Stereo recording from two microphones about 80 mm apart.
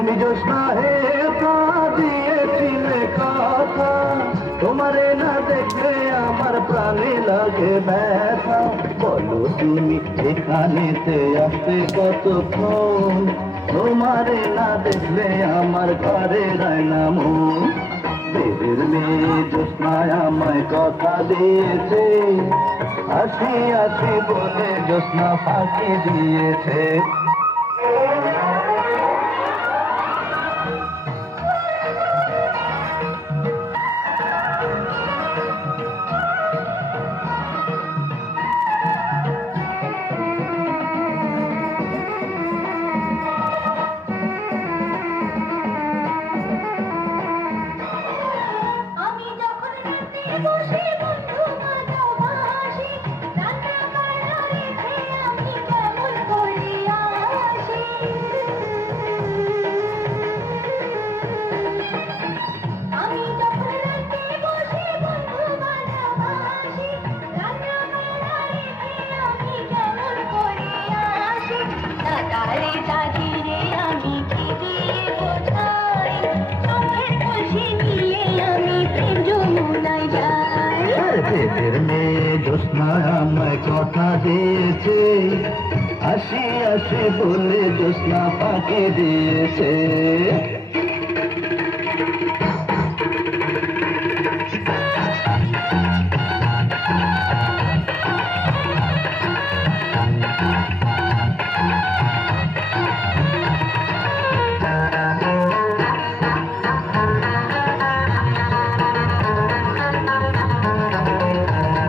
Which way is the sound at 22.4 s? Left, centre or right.
Right.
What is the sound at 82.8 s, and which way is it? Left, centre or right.
Music, left.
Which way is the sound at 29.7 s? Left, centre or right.
Right.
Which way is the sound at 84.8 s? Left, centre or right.
Left.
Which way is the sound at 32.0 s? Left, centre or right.
Right.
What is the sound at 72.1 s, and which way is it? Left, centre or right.
Music, centre.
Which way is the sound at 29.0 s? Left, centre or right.
Centre.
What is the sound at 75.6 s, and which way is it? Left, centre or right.
Music, left.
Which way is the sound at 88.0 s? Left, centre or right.
Left.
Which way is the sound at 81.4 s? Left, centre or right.
Left.